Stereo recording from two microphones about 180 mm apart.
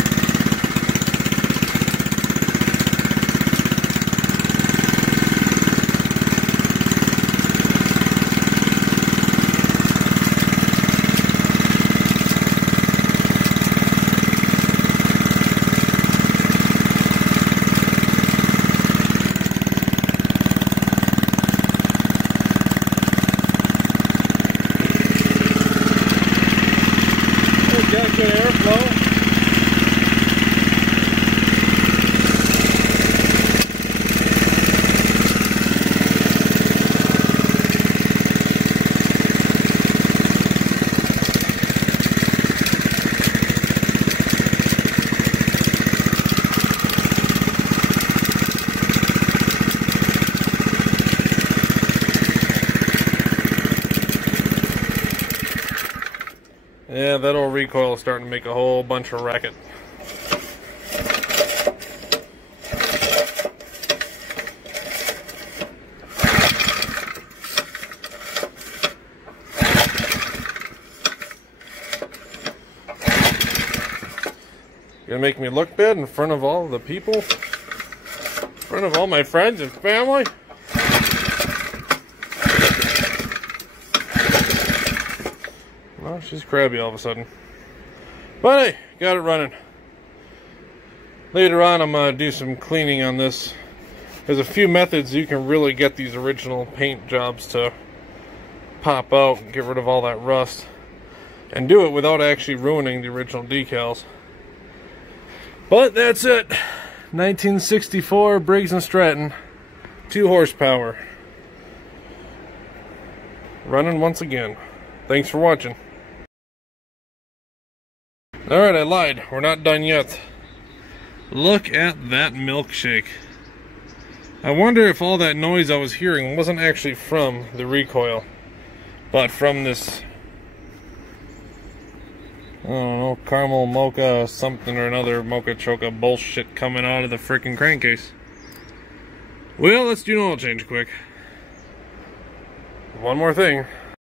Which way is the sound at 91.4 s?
10° right (ahead or behind).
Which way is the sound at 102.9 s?
10° right (ahead or behind).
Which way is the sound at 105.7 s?
10° right (ahead or behind).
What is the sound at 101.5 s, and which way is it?
A man's voice, 15° right (ahead or behind).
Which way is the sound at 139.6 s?
10° right (ahead or behind).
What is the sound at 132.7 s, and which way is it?
Speech, 20° right (ahead or behind).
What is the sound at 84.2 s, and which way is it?
Engine, 10° left (ahead or behind).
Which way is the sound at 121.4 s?
5° right (ahead or behind).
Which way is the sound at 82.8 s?
Centre (ahead or behind).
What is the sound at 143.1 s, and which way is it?
Speech, 5° right (ahead or behind).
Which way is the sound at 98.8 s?
10° right (ahead or behind).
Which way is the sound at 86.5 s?
15° right (ahead or behind).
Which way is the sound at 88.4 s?
15° right (ahead or behind).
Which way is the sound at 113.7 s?
5° right (ahead or behind).